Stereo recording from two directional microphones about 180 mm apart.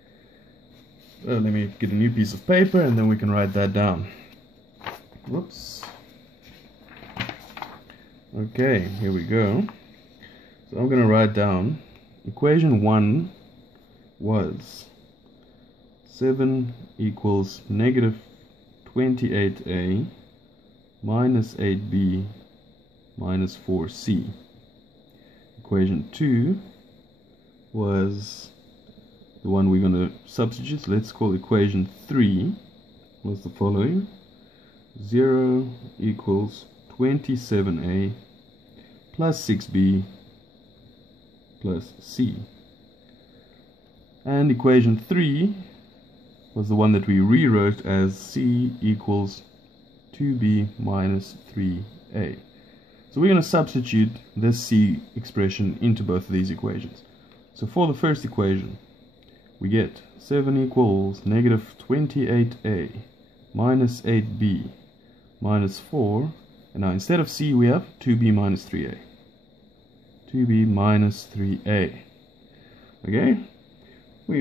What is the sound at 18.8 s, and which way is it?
Speech, 40° right (ahead or behind).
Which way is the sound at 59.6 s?
40° right (ahead or behind).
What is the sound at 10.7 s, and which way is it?
Speech, 45° right (ahead or behind).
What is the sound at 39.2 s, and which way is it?
Speech, 45° right (ahead or behind).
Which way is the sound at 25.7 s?
40° right (ahead or behind).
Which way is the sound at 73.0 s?
40° right (ahead or behind).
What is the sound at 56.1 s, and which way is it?
Speech, 45° right (ahead or behind).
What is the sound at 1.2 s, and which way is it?
Speech, 45° right (ahead or behind).